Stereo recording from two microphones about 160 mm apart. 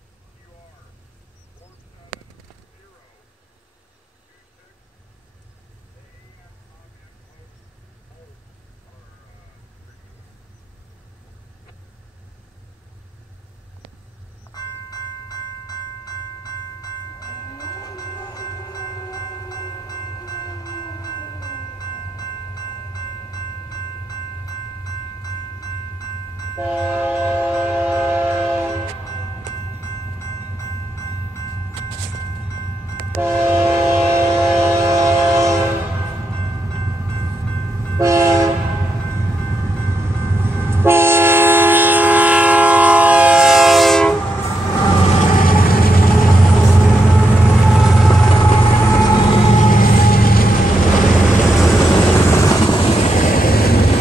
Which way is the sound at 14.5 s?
25° left (ahead or behind).